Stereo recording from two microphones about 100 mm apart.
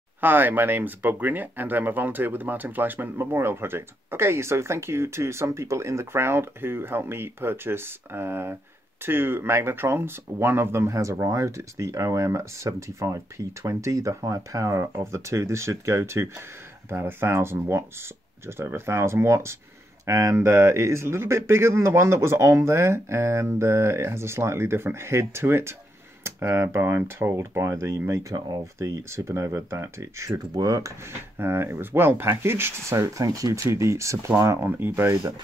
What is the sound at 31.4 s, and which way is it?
Speech, 25° right (ahead or behind).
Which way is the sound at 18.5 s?
25° right (ahead or behind).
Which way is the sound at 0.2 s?
20° right (ahead or behind).